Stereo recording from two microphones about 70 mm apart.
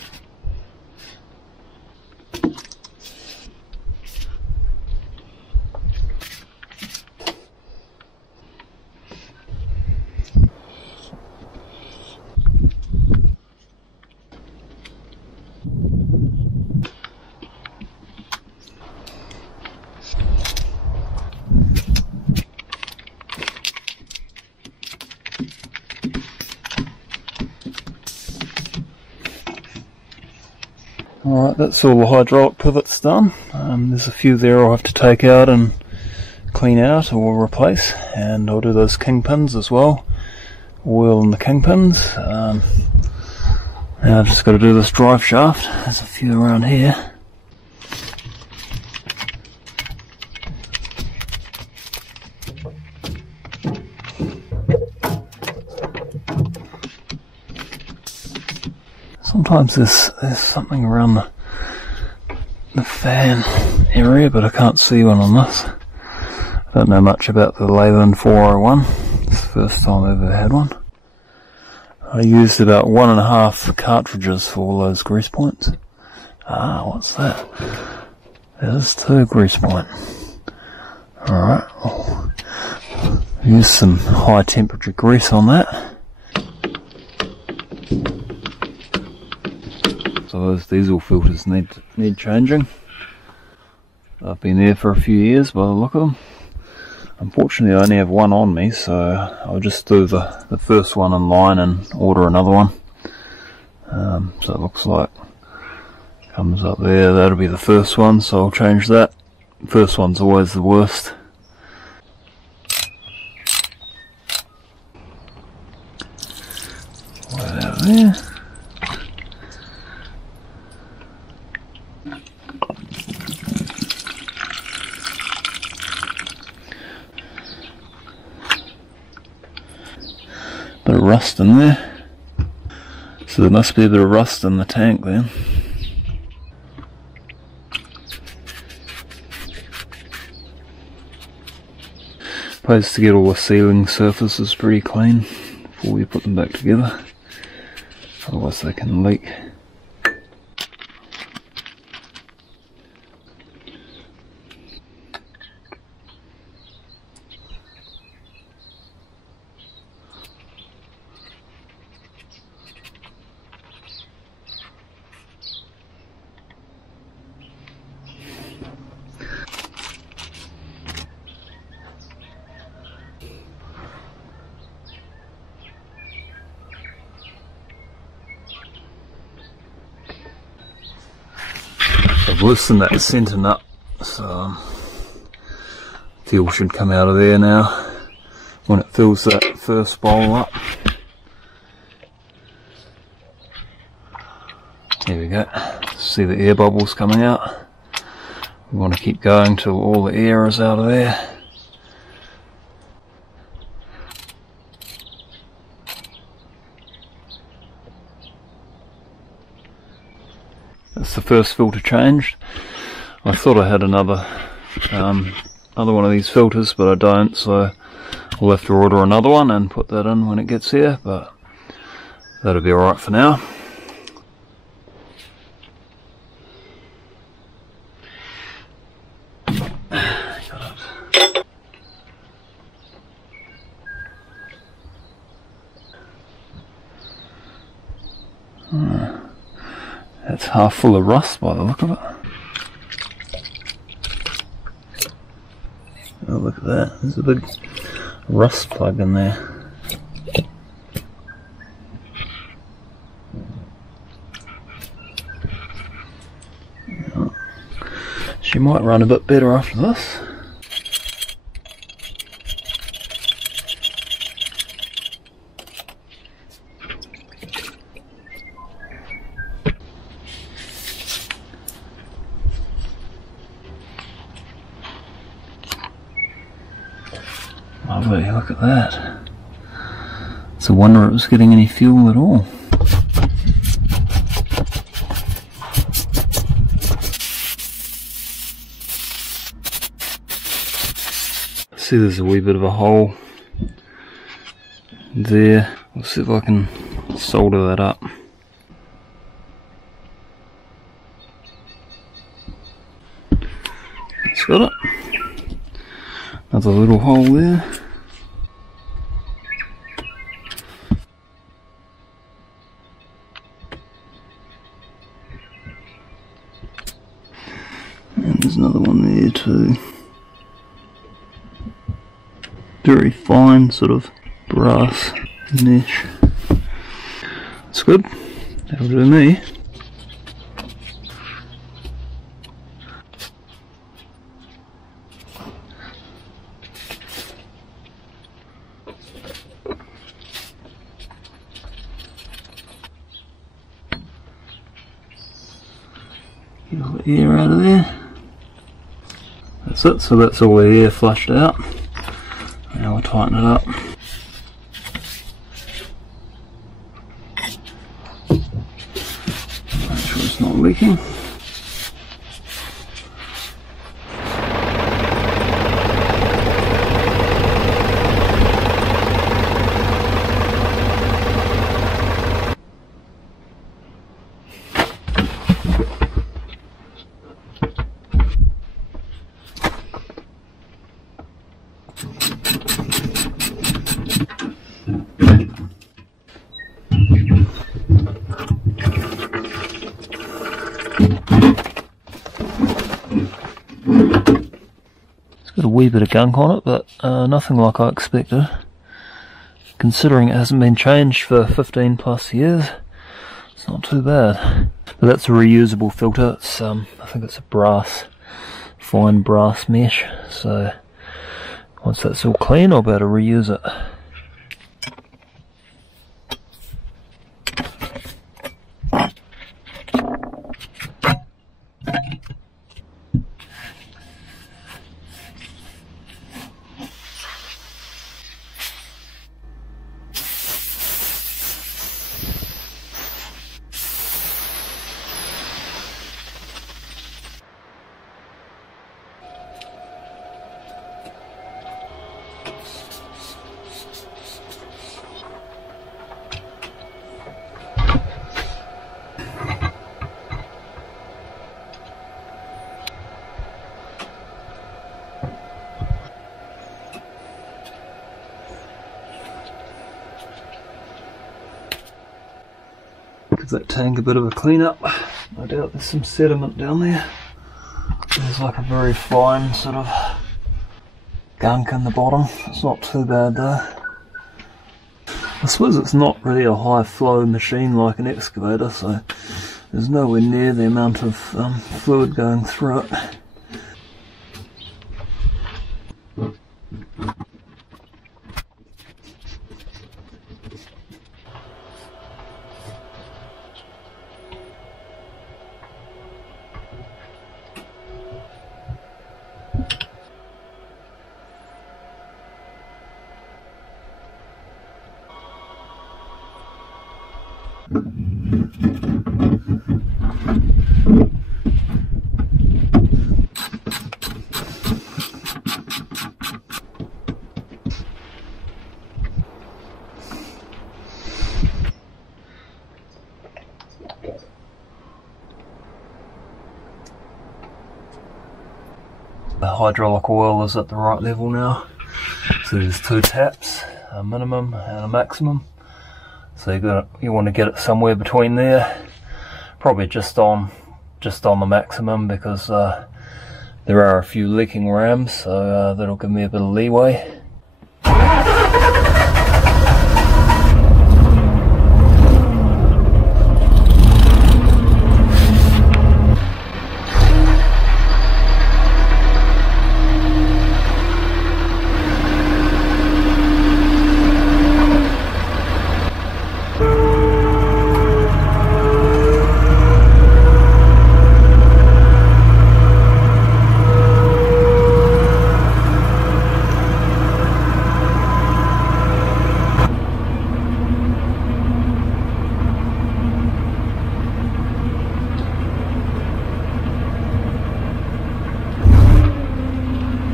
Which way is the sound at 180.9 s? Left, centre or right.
Right.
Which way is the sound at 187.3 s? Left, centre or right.
Right.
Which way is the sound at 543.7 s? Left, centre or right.
Centre.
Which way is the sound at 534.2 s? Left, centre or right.
Centre.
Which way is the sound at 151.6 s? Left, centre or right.
Centre.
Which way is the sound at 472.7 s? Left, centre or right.
Right.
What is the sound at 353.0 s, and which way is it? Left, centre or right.
Speech, left.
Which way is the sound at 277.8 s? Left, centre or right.
Centre.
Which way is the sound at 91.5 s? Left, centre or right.
Right.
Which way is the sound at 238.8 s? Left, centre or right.
Centre.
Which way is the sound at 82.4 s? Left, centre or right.
Left.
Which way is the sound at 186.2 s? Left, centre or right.
Right.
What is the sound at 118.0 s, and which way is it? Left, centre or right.
Drip, centre.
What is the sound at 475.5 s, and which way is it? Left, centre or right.
Speech, right.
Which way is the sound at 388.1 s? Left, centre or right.
Centre.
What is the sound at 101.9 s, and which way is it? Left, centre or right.
Speech, right.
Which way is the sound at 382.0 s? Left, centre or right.
Centre.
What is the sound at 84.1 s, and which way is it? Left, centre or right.
Speech, left.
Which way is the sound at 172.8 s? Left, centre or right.
Right.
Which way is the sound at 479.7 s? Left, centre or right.
Right.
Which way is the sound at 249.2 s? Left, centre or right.
Right.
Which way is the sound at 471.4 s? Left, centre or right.
Right.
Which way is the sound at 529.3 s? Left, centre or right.
Centre.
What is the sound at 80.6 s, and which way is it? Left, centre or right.
Whispering, left.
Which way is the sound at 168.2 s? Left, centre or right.
Right.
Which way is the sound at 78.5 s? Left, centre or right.
Left.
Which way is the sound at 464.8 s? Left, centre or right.
Right.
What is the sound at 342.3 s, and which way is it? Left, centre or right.
Vehicle, centre.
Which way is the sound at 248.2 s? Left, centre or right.
Centre.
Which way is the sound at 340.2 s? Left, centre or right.
Centre.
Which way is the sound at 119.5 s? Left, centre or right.
Centre.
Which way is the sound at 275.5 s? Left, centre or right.
Centre.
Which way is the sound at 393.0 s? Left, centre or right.
Centre.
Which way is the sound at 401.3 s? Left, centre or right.
Centre.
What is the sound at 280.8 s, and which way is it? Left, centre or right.
Speech, left.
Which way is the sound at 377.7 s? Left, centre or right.
Centre.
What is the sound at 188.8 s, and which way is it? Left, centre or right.
Speech, right.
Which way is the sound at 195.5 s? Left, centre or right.
Centre.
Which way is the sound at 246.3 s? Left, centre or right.
Centre.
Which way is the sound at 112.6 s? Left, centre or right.
Centre.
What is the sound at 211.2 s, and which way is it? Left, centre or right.
Speech, centre.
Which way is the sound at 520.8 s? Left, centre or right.
Right.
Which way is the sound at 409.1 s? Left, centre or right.
Centre.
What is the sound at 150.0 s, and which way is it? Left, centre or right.
Glass, centre.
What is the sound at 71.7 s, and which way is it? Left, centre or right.
Speech, left.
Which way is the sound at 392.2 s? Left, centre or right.
Right.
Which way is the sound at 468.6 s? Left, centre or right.
Centre.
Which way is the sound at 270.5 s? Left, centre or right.
Centre.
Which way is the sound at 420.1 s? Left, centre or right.
Centre.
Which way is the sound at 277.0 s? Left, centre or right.
Centre.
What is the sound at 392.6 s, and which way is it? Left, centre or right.
Roaring cats, right.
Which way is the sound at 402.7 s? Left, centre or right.
Centre.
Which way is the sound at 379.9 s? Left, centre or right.
Centre.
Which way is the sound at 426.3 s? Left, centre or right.
Centre.